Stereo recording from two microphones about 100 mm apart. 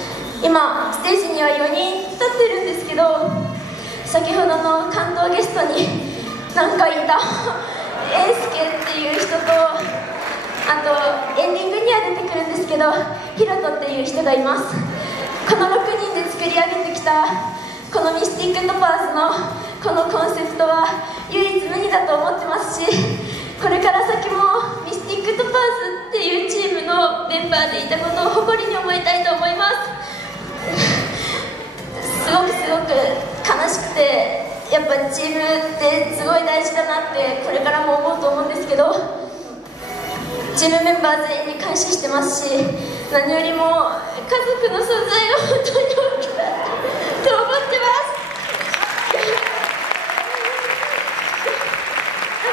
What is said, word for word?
今ステージにはよにん立ってるんですけど、先ほどの感動ゲストになんかいた英介っていう人と、あとエンディングには出てくるんですけどヒロトっていう人がいます。このろくにんで作り上げてきたこのミスティックトパーズのこのコンセプトは唯一無二だと思ってますし、これから先もミスティックトパーズっていうチームのメンバーでいたことを誇りに思いたいと思います。すごくすごく悲しくて、やっぱチームってすごい大事だなってこれからも思うと思うんですけど、チームメンバー全員に感謝してますし、何よりも家族の存在が本当に大きかったと思ってます。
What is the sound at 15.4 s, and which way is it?
Speech, 5° right (ahead or behind).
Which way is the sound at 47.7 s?
5° right (ahead or behind).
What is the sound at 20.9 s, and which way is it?
A woman's voice, 35° left (ahead or behind).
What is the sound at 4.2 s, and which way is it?
A woman's voice, 35° left (ahead or behind).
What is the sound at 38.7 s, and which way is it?
A woman's voice, 40° left (ahead or behind).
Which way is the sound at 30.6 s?
35° left (ahead or behind).